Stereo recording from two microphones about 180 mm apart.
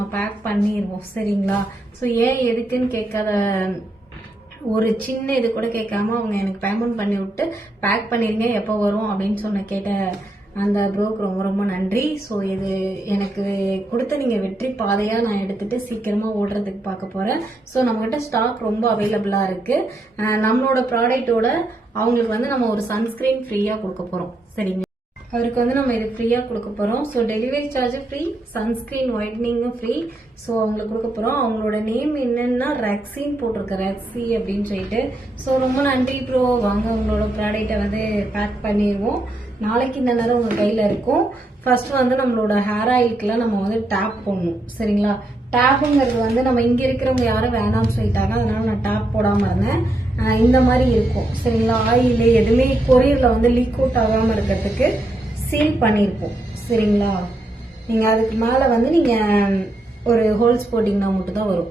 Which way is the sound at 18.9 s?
15° left (ahead or behind).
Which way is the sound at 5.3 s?
10° left (ahead or behind).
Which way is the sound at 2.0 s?
15° left (ahead or behind).